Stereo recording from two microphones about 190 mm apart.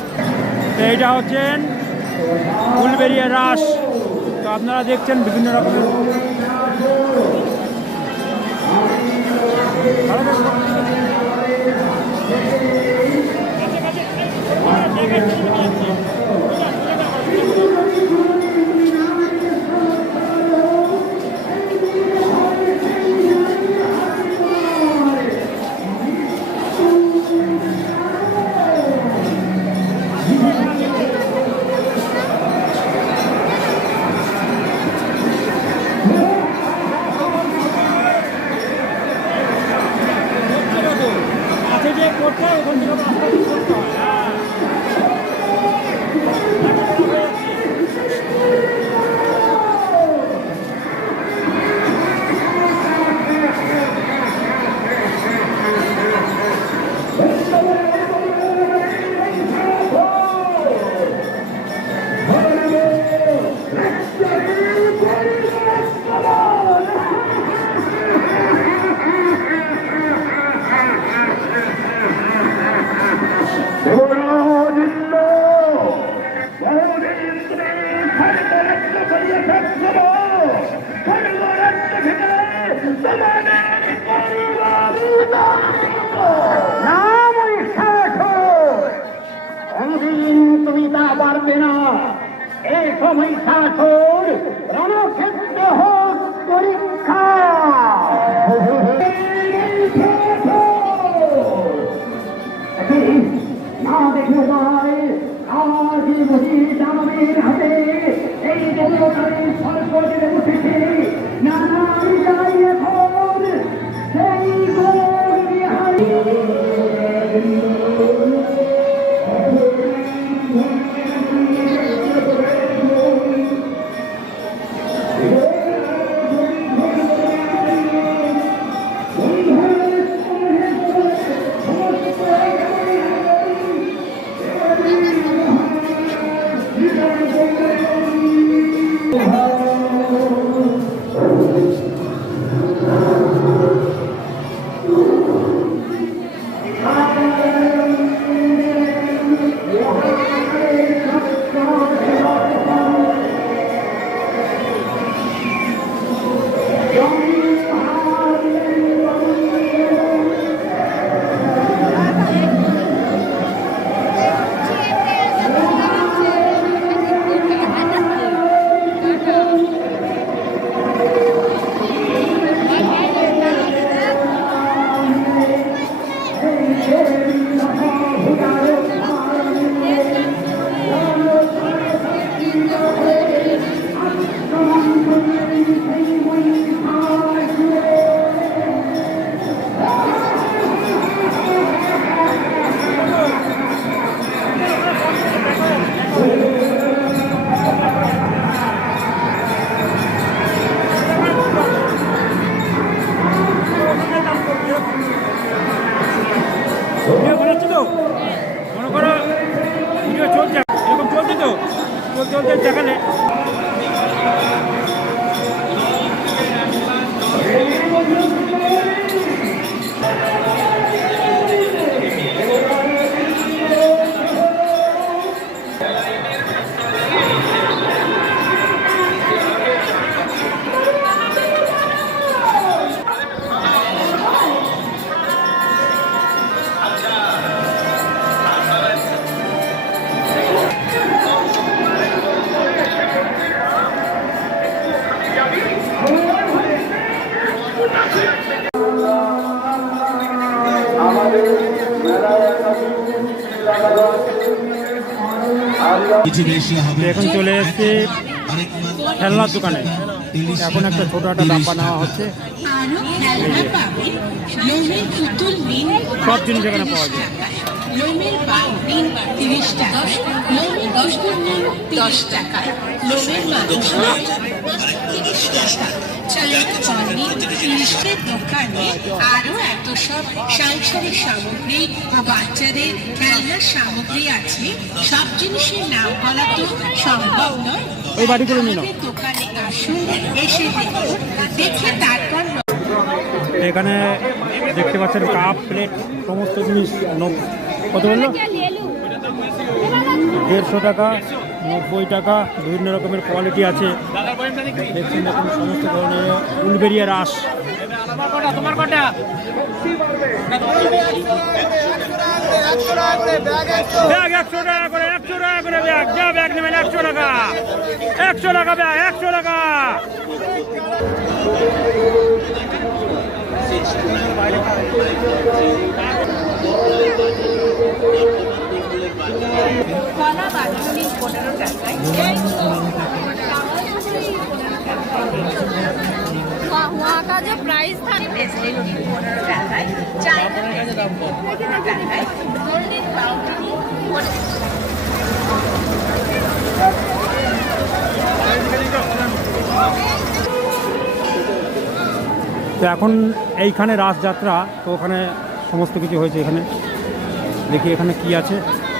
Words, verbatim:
এইটা হচ্ছেন উলবেড়িয়া রাস। তো আপনারা দেখছেন বিভিন্ন রকমের তুমি তা পারবে না। এই সময় শাসন রণক্ষেত্রে হোক পরীক্ষা। না দেখে যায় আজ বুঝি দামের হাতে এই দেবতারের সর্বদেবে বসেছে। না না যাই এখন সেই বিহারী মনে করো ভিডিও চলছে, এরকম চলছে তো, চলতে চলতে দেখালে এখন চলে এসেছি খেলনার দোকানে। এখন একটা ছোট একটা ডাব্বা নেওয়া হচ্ছে, সব জিনিস এখানে পাওয়া যায়। দোকানে আরো এত সব সাংসারিক সামগ্রী ও বাচ্চাদের খেলনার সামগ্রী আছে। সব জিনিসের নাম বলা তো সম্ভব নয়। দোকানে আসুন, এসে দেখুন, দেখে তারপর। এখানে দেখতে পাচ্ছেন কাপ প্লেট সমস্ত জিনিস কত বললো? দেড়শো টাকা, নব্বই টাকা। বিভিন্ন রকমের কোয়ালিটি আছে। দেখছেন দেখুন সমস্ত ধরনের উলবেরিয়া রাস। ব্যাগ একশো টাকা করে, একশো টাকা করে ব্যাগ। যা ব্যাগ নেবেন একশো টাকা, একশো টাকা ব্যাগ, একশো টাকা। কলা বাদামি পনেরো টাকায়, वहाँ का जो प्राइस था পনেরো টাকায়, চাইনা পনেরো টাকায়, গোল্ডেন বাউন্ডারি তো এখন এইখানে রাসযাত্রা, তো ওখানে সমস্ত কিছু হয়েছে। এখানে দেখি এখানে কি আছে।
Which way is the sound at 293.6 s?
10° right (ahead or behind).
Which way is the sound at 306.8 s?
5° right (ahead or behind).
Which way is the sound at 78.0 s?
50° left (ahead or behind).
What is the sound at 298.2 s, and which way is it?
Chatter, 40° right (ahead or behind).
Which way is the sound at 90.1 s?
25° left (ahead or behind).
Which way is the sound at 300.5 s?
15° right (ahead or behind).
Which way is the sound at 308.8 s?
Centre (ahead or behind).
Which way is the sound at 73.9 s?
25° left (ahead or behind).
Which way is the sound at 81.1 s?
45° left (ahead or behind).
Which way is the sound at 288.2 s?
10° right (ahead or behind).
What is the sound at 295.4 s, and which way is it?
Speech, 10° right (ahead or behind).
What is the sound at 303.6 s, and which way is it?
Speech, 10° right (ahead or behind).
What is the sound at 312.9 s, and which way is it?
Speech, centre (ahead or behind).